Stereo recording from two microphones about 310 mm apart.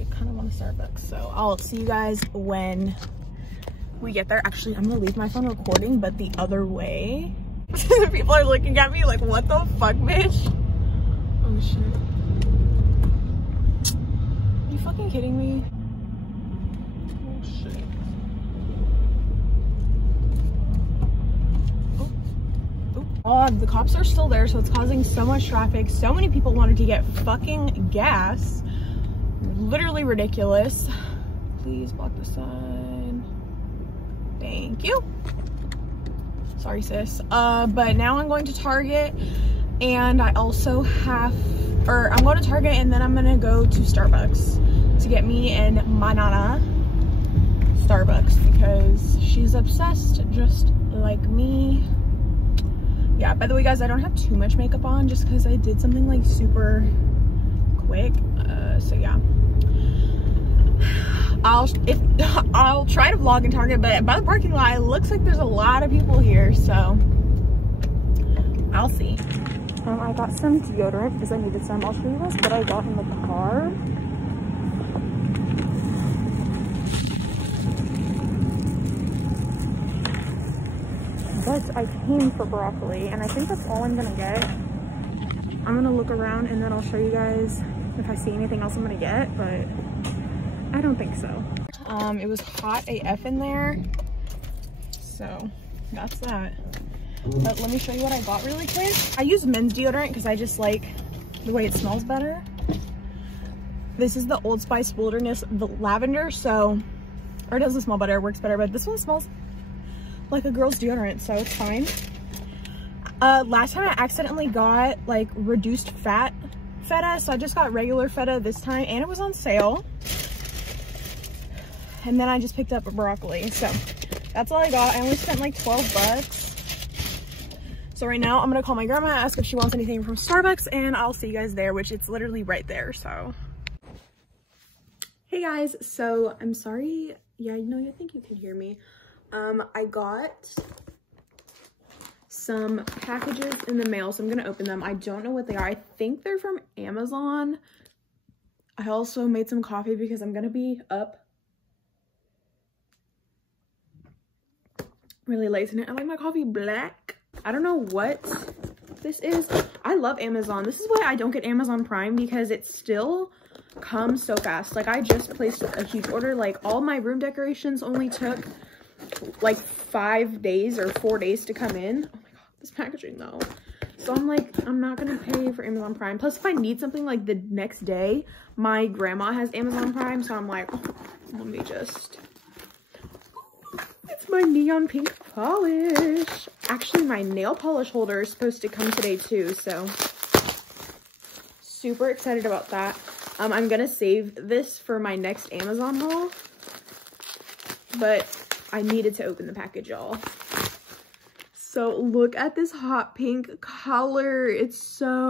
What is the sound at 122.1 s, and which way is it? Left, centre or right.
Speech, centre.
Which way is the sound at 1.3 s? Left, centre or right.
Centre.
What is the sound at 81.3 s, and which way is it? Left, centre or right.
Speech, centre.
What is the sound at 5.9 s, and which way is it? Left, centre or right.
Speech, centre.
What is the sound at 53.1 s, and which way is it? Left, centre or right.
Speech, centre.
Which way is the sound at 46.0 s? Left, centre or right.
Centre.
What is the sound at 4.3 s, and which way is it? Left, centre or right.
Speech, centre.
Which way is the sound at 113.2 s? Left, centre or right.
Centre.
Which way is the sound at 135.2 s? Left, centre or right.
Centre.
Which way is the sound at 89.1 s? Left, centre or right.
Right.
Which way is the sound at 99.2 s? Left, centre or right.
Centre.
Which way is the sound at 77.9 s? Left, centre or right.
Centre.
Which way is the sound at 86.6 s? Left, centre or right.
Right.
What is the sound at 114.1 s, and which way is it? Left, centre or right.
Speech, centre.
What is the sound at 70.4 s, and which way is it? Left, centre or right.
Speech, centre.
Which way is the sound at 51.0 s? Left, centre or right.
Centre.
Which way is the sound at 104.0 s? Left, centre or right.
Centre.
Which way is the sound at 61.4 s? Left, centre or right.
Centre.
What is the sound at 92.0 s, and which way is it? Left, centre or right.
Speech, centre.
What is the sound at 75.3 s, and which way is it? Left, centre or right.
Vehicle, centre.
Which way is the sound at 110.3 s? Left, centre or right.
Centre.